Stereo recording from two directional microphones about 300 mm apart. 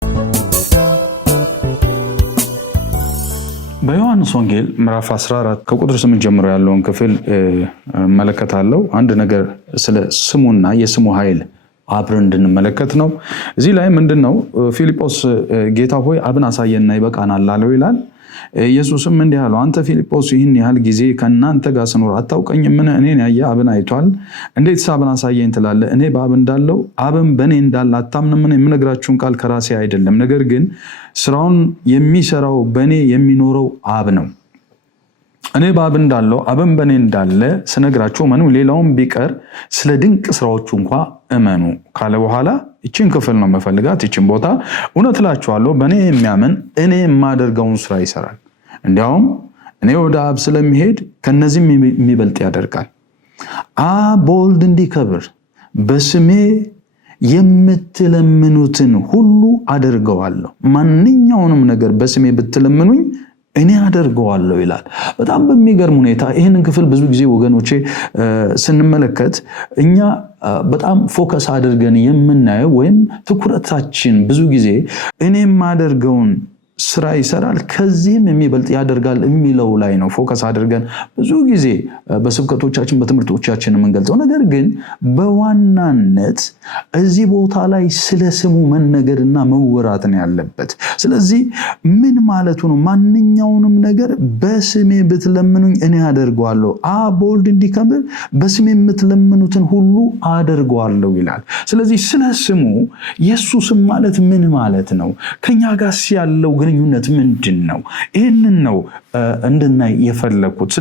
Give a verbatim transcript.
በዮሐንስ ወንጌል ምዕራፍ አስራ አራት ከቁጥር ስምንት ጀምሮ ያለውን ክፍል መለከታለሁ። አንድ ነገር ስለ ስሙና የስሙ ኃይል አብረን እንድንመለከት ነው። እዚህ ላይ ምንድነው ፊልጶስ ጌታ ሆይ አብን አሳየና ይበቃናል አለው ይላል። ኢየሱስም እንዲህ አለው፣ አንተ ፊልጶስ ይህን ያህል ጊዜ ከእናንተ ጋር ስኖር አታውቀኝም? ምን እኔን ያየ አብን አይቷል። እንዴት አብን አሳየኝ ትላለህ? እኔ በአብ እንዳለው አብን በእኔ እንዳለ አታምንም? ምን የምነግራችሁን ቃል ከራሴ አይደለም፣ ነገር ግን ስራውን የሚሰራው በእኔ የሚኖረው አብ ነው። እኔ በአብ እንዳለው አብን በእኔ እንዳለ ስነግራችሁ እመኑ፣ ሌላውን ቢቀር ስለ ድንቅ ስራዎቹ እንኳ እመኑ ካለ በኋላ እቺን ክፍል ነው መፈልጋት። እቺን ቦታ እውነት እላችኋለሁ በእኔ የሚያምን እኔ የማደርገውን ስራ ይሰራል፣ እንዲያውም እኔ ወደ አብ ስለሚሄድ ከነዚህም የሚበልጥ ያደርጋል። አብ በወልድ እንዲከብር በስሜ የምትለምኑትን ሁሉ አደርገዋለሁ። ማንኛውንም ነገር በስሜ ብትለምኑኝ እኔ አደርገዋለሁ ይላል። በጣም በሚገርም ሁኔታ ይህንን ክፍል ብዙ ጊዜ ወገኖቼ ስንመለከት እኛ በጣም ፎከስ አድርገን የምናየው ወይም ትኩረታችን ብዙ ጊዜ እኔ የማደርገውን ስራ ይሰራል ከዚህም የሚበልጥ ያደርጋል የሚለው ላይ ነው ፎከስ አድርገን ብዙ ጊዜ በስብከቶቻችን በትምህርቶቻችን የምንገልጸው። ነገር ግን በዋናነት እዚህ ቦታ ላይ ስለ ስሙ መነገርና መወራት ነው ያለበት። ስለዚህ ምን ማለቱ ነው? ማንኛውንም ነገር በስሜ ብትለምኑኝ እኔ አደርገዋለሁ። አብ በወልድ እንዲከብር በስሜ የምትለምኑትን ሁሉ አደርገዋለሁ ይላል። ስለዚህ ስለ ስሙ የሱ ስም ማለት ምን ማለት ነው? ከኛ ጋር ያለው ግንኙነት ምንድን ነው? ይህንን ነው እንድናይ የፈለኩት።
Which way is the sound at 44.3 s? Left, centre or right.
Centre.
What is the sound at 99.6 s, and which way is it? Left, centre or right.
Speech, left.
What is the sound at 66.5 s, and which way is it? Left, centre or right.
Speech, centre.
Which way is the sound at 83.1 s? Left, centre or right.
Centre.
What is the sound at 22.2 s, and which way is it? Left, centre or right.
A man's voice, centre.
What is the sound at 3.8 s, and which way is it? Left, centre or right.
Speech, centre.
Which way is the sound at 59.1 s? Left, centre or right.
Left.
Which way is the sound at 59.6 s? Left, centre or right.
Centre.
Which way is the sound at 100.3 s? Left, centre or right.
Centre.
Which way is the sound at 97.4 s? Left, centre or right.
Centre.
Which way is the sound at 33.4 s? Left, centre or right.
Left.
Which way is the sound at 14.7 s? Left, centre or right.
Centre.